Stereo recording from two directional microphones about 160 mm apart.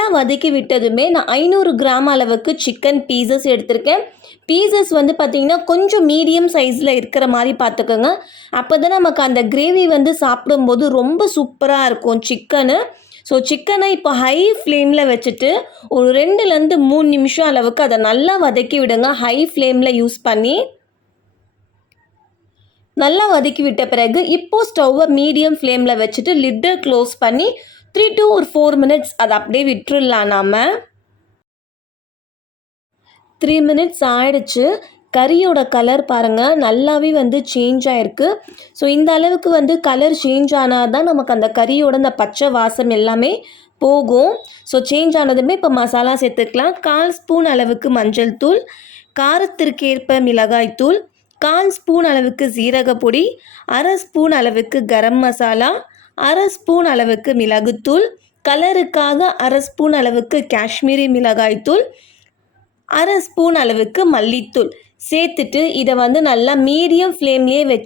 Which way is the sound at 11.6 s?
40° left (ahead or behind).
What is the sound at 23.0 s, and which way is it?
A woman's voice, 30° left (ahead or behind).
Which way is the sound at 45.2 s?
30° left (ahead or behind).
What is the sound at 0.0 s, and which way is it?
A woman's voice, 35° left (ahead or behind).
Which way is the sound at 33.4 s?
30° left (ahead or behind).